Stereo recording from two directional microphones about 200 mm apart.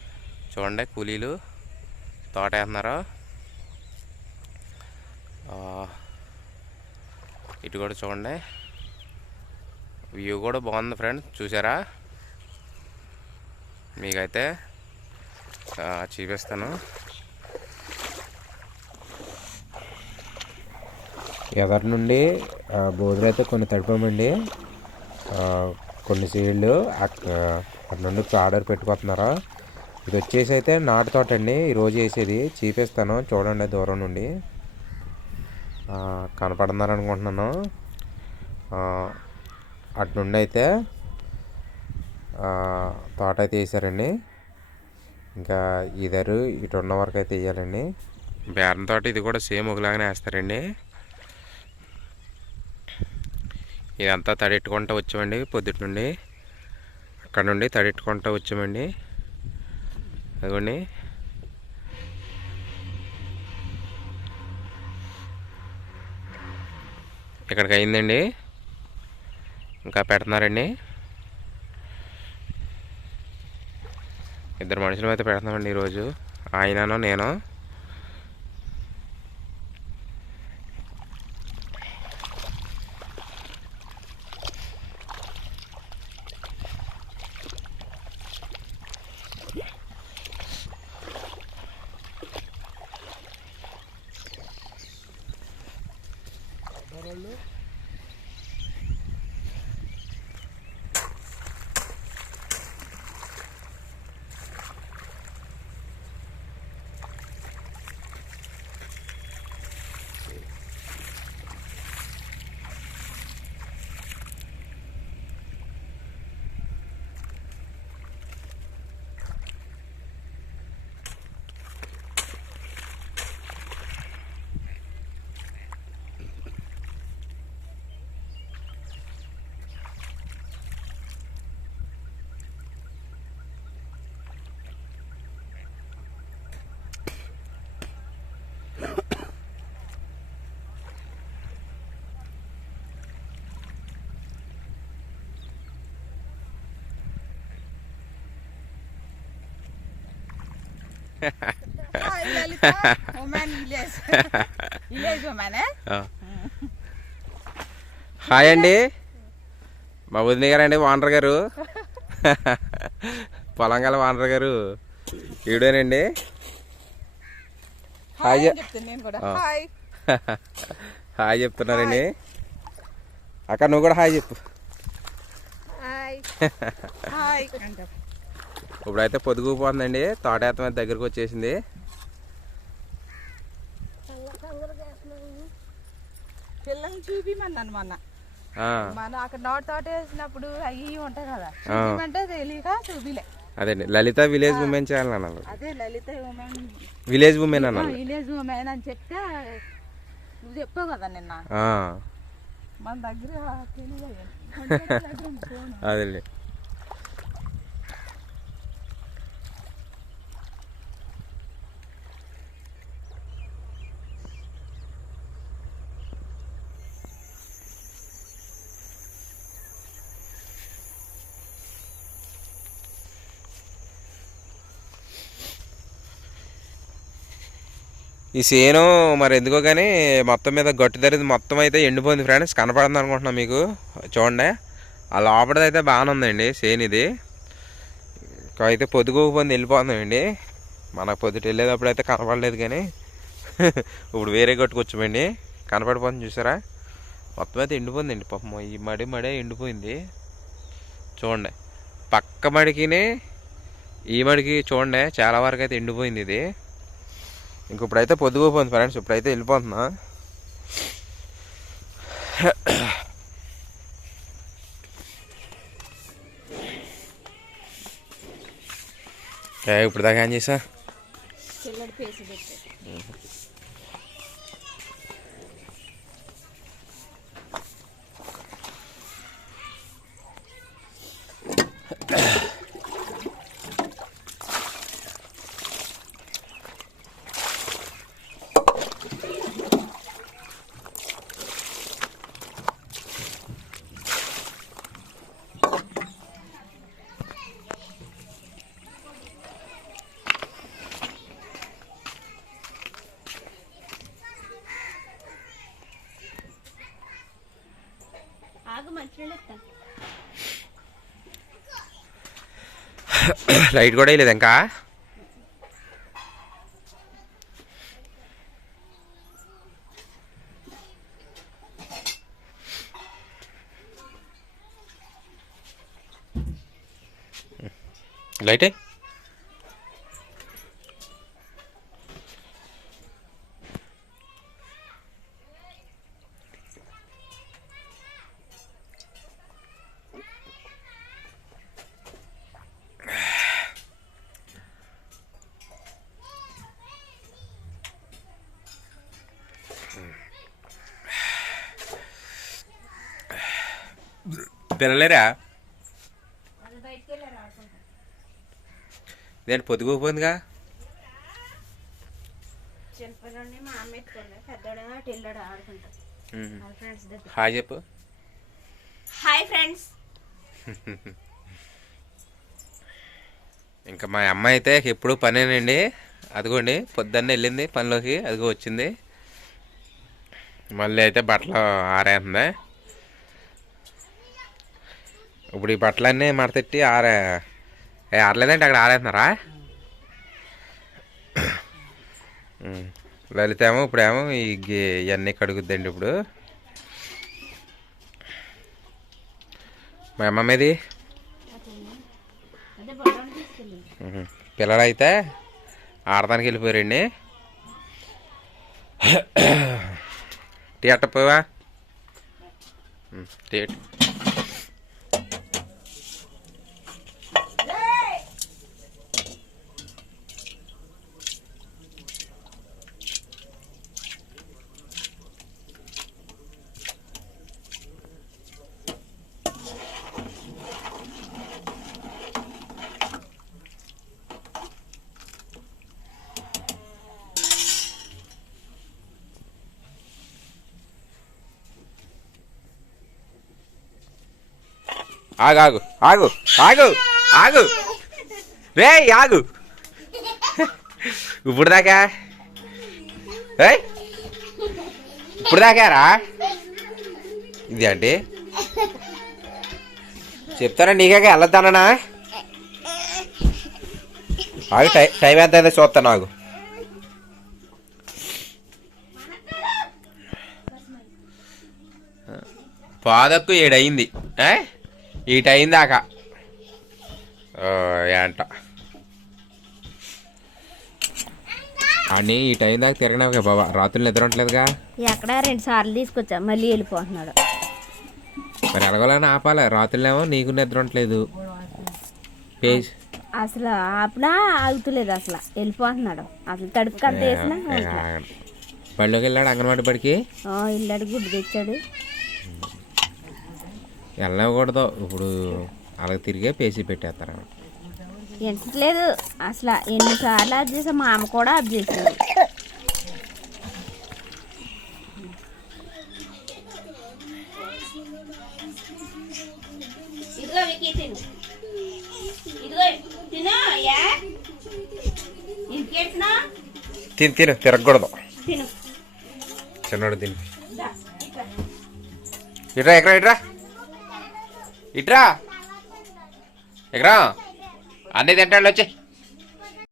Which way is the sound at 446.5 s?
Centre (ahead or behind).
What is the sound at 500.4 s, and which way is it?
A woman's voice, 10° left (ahead or behind).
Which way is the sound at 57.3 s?
5° right (ahead or behind).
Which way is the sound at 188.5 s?
5° right (ahead or behind).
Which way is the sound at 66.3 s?
5° right (ahead or behind).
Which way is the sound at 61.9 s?
40° right (ahead or behind).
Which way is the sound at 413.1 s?
Centre (ahead or behind).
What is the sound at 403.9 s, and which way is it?
A man's voice, centre (ahead or behind).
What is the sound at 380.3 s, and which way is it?
Speech, centre (ahead or behind).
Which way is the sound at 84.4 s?
15° right (ahead or behind).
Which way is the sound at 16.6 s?
10° left (ahead or behind).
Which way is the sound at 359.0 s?
5° left (ahead or behind).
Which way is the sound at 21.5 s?
30° left (ahead or behind).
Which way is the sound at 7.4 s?
5° left (ahead or behind).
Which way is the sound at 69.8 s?
5° right (ahead or behind).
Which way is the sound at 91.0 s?
5° right (ahead or behind).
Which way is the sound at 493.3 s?
10° left (ahead or behind).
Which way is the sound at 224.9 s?
15° right (ahead or behind).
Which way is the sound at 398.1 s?
5° right (ahead or behind).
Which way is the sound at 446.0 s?
10° right (ahead or behind).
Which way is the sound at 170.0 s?
5° right (ahead or behind).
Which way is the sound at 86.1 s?
10° right (ahead or behind).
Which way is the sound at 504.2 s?
30° left (ahead or behind).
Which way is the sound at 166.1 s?
30° right (ahead or behind).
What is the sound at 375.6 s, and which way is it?
Speech, centre (ahead or behind).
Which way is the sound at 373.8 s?
Centre (ahead or behind).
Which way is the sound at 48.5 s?
5° right (ahead or behind).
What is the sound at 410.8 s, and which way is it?
A man's voice, 10° right (ahead or behind).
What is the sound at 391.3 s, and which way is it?
Cough, 20° right (ahead or behind).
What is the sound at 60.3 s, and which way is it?
Speech, 5° right (ahead or behind).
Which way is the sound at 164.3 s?
5° right (ahead or behind).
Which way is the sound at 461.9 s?
10° right (ahead or behind).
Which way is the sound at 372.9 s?
5° left (ahead or behind).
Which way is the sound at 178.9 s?
5° left (ahead or behind).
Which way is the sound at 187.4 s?
35° right (ahead or behind).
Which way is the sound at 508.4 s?
15° left (ahead or behind).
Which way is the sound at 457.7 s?
5° right (ahead or behind).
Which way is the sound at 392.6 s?
Centre (ahead or behind).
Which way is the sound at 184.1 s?
30° left (ahead or behind).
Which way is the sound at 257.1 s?
20° right (ahead or behind).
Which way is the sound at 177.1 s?
30° left (ahead or behind).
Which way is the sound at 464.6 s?
Centre (ahead or behind).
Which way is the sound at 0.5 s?
5° left (ahead or behind).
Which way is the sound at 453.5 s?
Centre (ahead or behind).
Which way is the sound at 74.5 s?
5° right (ahead or behind).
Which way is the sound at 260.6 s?
5° right (ahead or behind).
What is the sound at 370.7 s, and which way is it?
A man's voice, 5° right (ahead or behind).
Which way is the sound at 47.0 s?
20° left (ahead or behind).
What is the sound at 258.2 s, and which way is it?
Speech, centre (ahead or behind).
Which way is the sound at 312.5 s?
5° right (ahead or behind).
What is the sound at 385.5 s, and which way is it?
Speech, centre (ahead or behind).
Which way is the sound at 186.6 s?
30° right (ahead or behind).